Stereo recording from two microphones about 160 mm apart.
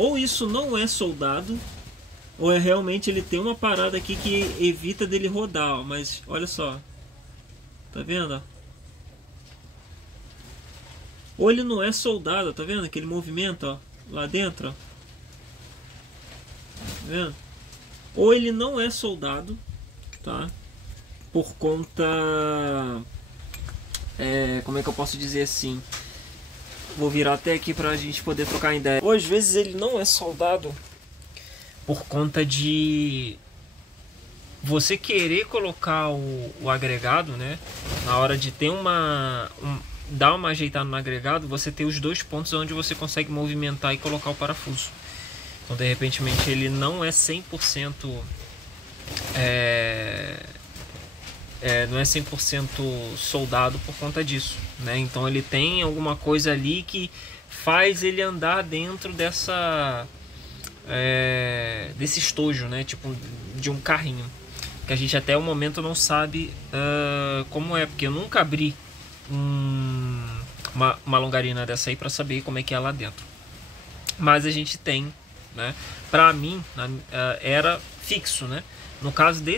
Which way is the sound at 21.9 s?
45° right (ahead or behind).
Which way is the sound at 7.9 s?
40° right (ahead or behind).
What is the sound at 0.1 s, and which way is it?
Speech, 45° right (ahead or behind).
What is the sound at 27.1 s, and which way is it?
Speech, 15° right (ahead or behind).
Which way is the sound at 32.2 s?
10° right (ahead or behind).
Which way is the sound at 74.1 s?
5° right (ahead or behind).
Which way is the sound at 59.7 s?
Centre (ahead or behind).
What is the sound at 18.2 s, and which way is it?
Speech, 40° right (ahead or behind).